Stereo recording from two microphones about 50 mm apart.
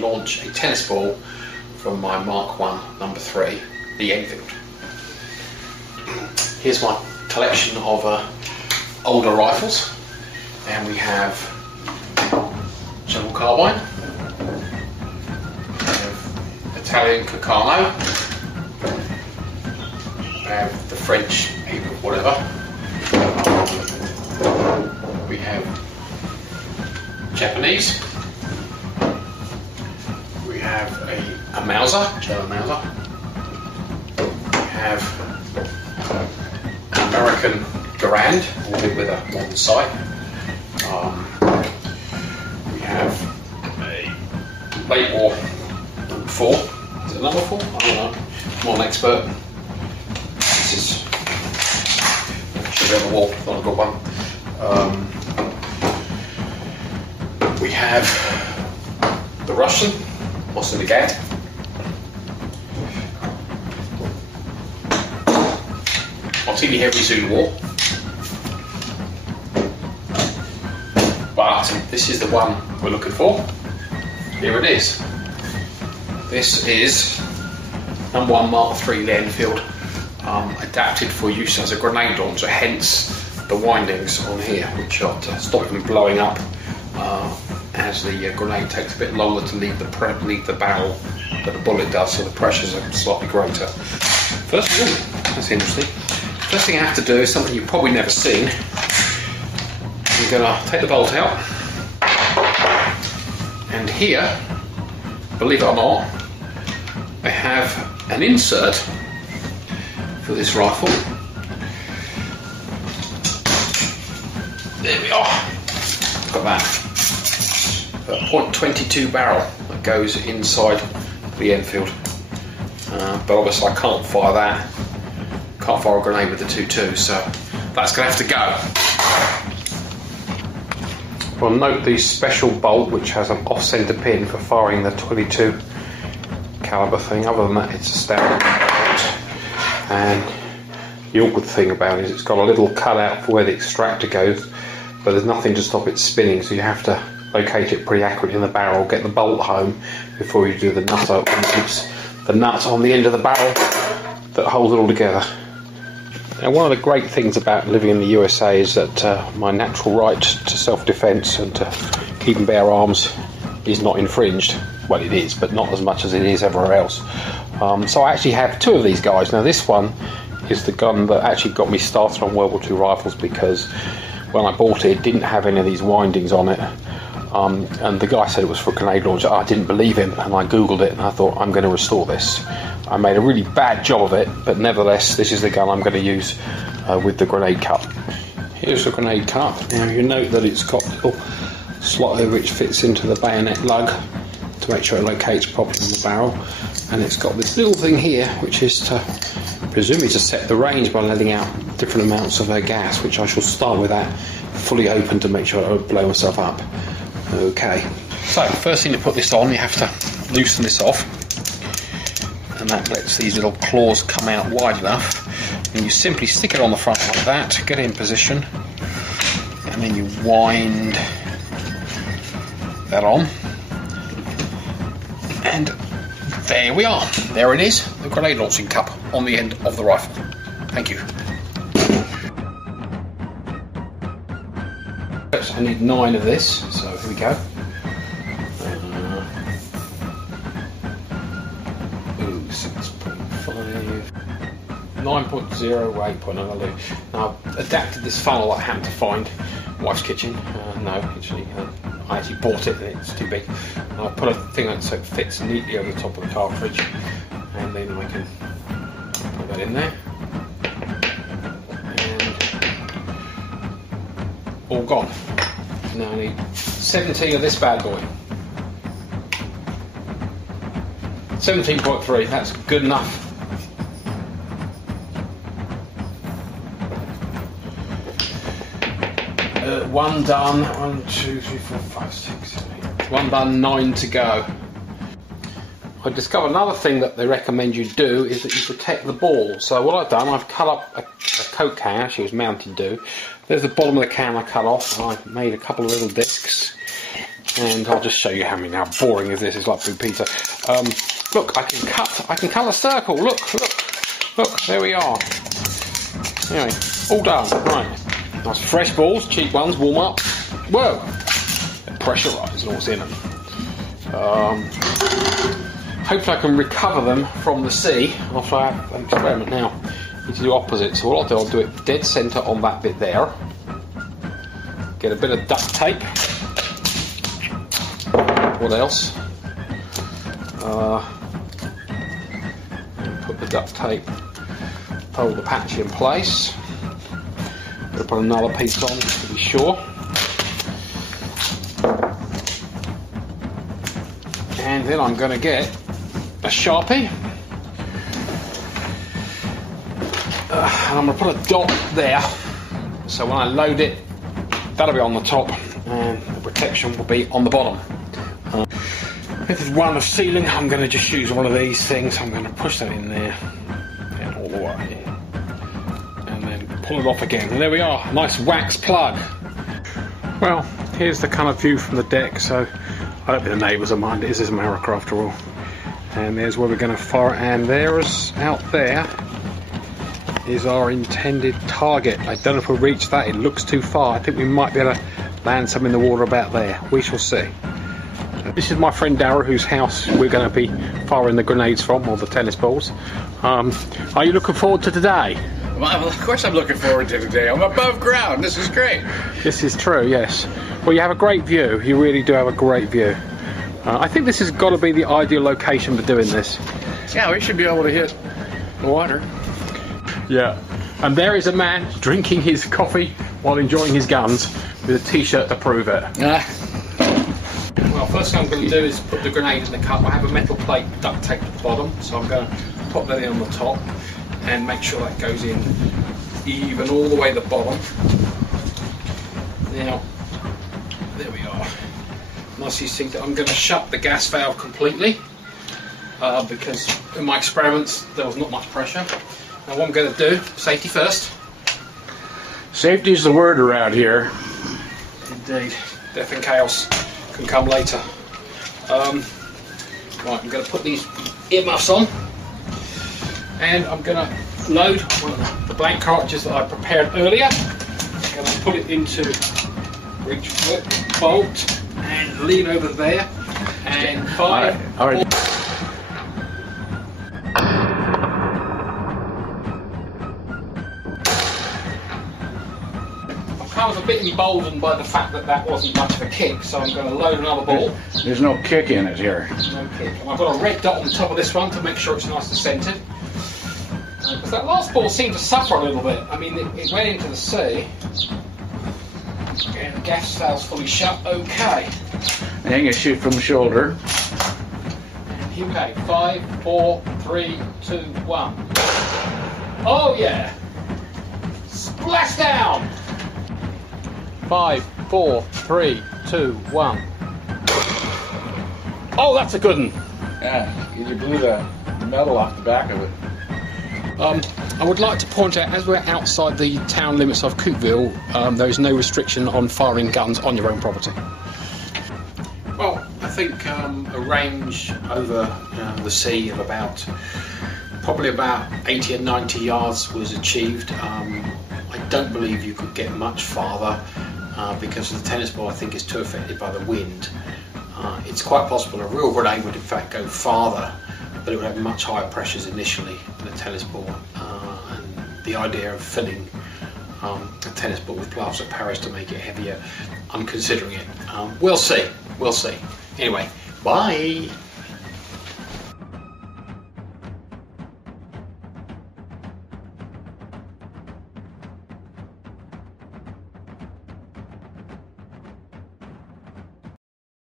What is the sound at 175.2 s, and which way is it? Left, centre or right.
Speech, centre.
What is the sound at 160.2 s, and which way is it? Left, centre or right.
Speech, centre.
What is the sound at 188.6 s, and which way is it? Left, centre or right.
Speech, right.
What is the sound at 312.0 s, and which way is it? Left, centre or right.
Speech, left.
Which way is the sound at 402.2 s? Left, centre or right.
Centre.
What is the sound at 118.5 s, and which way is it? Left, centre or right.
Speech, centre.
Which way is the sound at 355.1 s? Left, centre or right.
Left.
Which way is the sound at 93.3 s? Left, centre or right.
Right.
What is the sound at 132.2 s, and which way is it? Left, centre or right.
Speech, centre.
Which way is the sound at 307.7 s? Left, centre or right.
Centre.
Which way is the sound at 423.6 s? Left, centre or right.
Centre.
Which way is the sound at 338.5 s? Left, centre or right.
Left.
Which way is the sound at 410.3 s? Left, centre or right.
Centre.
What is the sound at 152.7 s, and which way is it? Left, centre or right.
Speech, right.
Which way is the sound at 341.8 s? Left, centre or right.
Centre.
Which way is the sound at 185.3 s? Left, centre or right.
Centre.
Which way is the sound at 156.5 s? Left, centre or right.
Centre.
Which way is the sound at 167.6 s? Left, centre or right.
Centre.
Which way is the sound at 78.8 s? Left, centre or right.
Centre.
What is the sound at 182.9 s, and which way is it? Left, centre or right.
Speech, centre.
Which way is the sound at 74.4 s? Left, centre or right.
Centre.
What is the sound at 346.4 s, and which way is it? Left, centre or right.
Speech, centre.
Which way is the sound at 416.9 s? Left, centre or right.
Right.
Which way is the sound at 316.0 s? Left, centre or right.
Left.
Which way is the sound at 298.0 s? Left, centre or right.
Left.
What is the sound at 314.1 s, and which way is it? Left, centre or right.
Speech, left.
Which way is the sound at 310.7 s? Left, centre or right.
Left.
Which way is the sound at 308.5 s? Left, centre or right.
Left.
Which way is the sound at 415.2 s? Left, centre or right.
Left.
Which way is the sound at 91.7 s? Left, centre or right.
Centre.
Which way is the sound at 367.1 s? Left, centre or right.
Left.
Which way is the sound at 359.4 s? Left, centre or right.
Left.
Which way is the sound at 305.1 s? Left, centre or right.
Centre.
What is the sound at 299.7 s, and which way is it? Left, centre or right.
Speech, centre.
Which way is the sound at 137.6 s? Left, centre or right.
Centre.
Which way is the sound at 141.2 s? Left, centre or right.
Centre.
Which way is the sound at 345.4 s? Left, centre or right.
Centre.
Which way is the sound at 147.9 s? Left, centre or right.
Centre.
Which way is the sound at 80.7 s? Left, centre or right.
Centre.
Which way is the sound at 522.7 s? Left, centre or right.
Centre.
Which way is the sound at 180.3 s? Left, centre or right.
Centre.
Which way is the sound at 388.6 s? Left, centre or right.
Centre.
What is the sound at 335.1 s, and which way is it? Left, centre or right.
Speech, centre.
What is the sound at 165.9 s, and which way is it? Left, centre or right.
Speech, centre.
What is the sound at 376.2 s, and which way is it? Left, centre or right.
Speech, centre.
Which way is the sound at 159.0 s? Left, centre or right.
Centre.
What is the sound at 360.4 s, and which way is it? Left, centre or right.
Speech, left.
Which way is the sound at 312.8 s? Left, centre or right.
Centre.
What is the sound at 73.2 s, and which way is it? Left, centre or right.
Speech, centre.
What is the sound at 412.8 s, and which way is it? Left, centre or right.
Speech, left.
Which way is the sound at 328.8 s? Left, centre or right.
Centre.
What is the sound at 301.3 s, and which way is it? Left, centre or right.
Speech, left.